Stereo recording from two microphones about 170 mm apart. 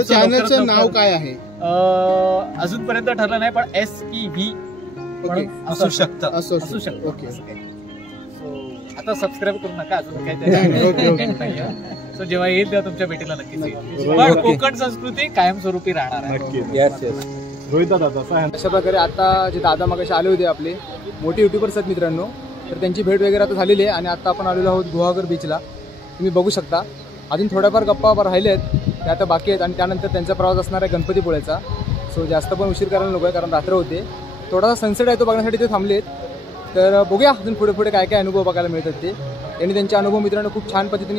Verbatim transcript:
चॅनलचं नाव काय आहे अजूनपर्यंत ठरलं नाही, पण एस ई व्ही असू शकतं असू शकतं. ओके, आता सबस्क्राईब करू नका अजून काय. सो जेव्हा येईल तेव्हा तुमच्या भेटीला नक्कीच येईल, पण कोकण संस्कृती कायमस्वरूपी राहणार आहे. रोहित दादा अशा प्रकारे आता जे दादा मगाशी आले होते आपले मोठे युट्यूबर्स आहेत मित्रांनो, तर त्यांची भेट वगैरे आता झालेली आहे आणि आता आपण आलेलो आहोत गुहागर बीचला. तुम्ही बघू शकता अजून थोड्याफार गप्पा राहिले आहेत ते आता बाकी आहेत आणि त्यानंतर त्यांचा प्रवास असणार आहे गणपतीपुळ्याचा. सो जास्त पण उशीर करायला नको आहे कारण रात्र होते. थोडासा सनसेट आहे तो बघण्यासाठी ते थांबलेत, तर बघूया अजून पुढे पुढे काय काय अनुभव बघायला मिळतात ते. त्यांनी त्यांचे अनुभव मित्रांनो खूप छान पद्धतीने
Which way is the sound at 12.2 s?
Centre (ahead or behind).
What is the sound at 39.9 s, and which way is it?
Speech, 25° left (ahead or behind).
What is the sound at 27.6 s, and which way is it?
Speech, 25° left (ahead or behind).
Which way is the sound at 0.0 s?
65° left (ahead or behind).